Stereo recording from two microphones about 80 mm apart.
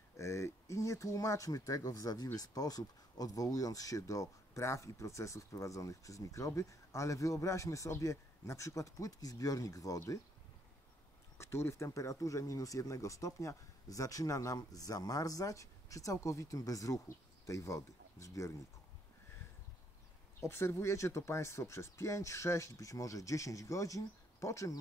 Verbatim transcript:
I nie tłumaczmy tego w zawiły sposób, odwołując się do praw i procesów prowadzonych przez mikroby, ale wyobraźmy sobie na przykład płytki zbiornik wody, który w temperaturze minus jednego stopnia zaczyna nam zamarzać przy całkowitym bezruchu tej wody w zbiorniku. Obserwujecie to Państwo przez pięć, sześć, być może dziesięć godzin, po czym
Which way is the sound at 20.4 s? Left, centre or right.
Left.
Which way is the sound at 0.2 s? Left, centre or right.
Left.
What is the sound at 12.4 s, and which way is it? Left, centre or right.
Speech, left.